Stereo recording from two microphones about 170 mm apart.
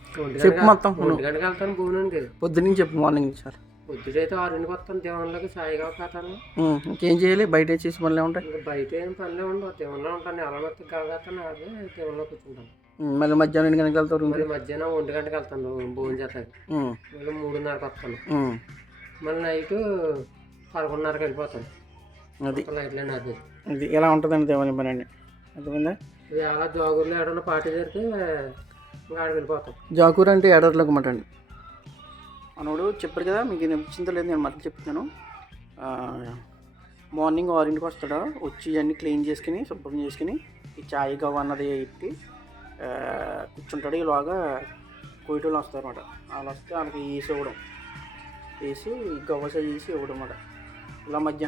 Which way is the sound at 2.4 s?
5° left (ahead or behind).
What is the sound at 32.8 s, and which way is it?
Speech, centre (ahead or behind).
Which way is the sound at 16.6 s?
10° left (ahead or behind).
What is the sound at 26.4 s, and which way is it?
Speech, 45° right (ahead or behind).